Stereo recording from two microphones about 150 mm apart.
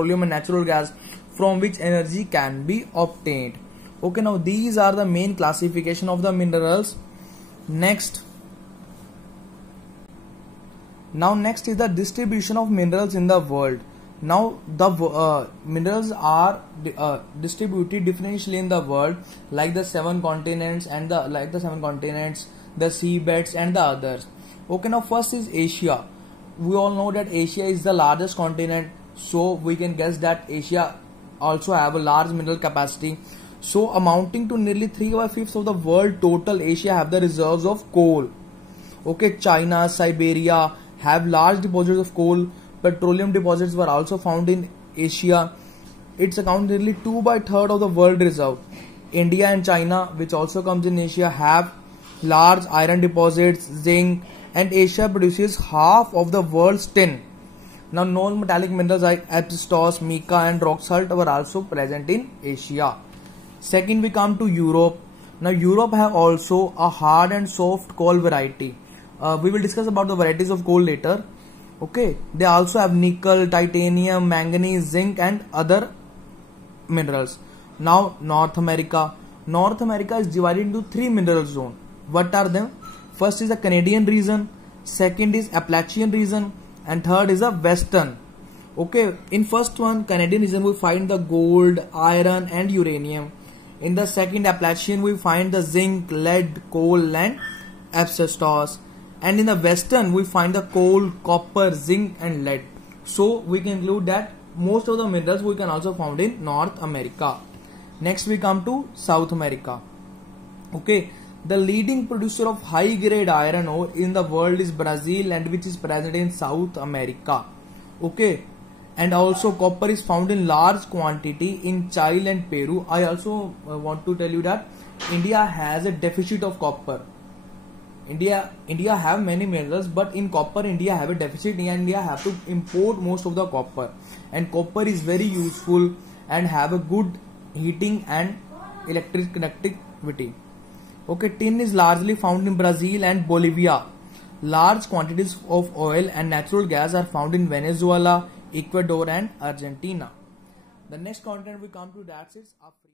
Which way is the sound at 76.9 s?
25° left (ahead or behind).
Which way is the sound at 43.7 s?
25° left (ahead or behind).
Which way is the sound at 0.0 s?
15° left (ahead or behind).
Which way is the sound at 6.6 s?
30° left (ahead or behind).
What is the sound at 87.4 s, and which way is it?
Speech, 25° left (ahead or behind).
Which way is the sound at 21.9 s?
30° left (ahead or behind).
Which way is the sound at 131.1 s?
25° left (ahead or behind).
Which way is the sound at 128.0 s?
30° left (ahead or behind).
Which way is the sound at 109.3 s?
30° left (ahead or behind).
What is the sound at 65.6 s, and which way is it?
Speech, 25° left (ahead or behind).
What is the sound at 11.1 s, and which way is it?
Speech, 25° left (ahead or behind).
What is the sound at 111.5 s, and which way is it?
Speech, 25° left (ahead or behind).